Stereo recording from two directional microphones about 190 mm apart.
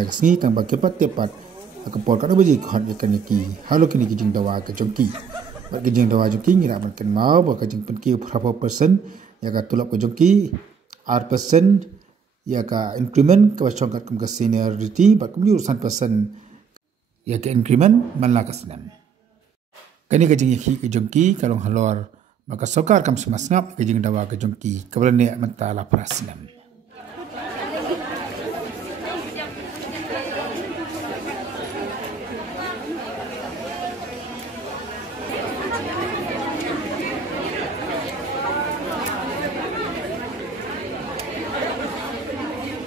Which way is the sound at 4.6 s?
50° right (ahead or behind).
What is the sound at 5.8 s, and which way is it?
Speech, 45° right (ahead or behind).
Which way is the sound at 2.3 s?
40° right (ahead or behind).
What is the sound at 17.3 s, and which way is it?
Speech, 35° right (ahead or behind).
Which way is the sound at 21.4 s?
40° right (ahead or behind).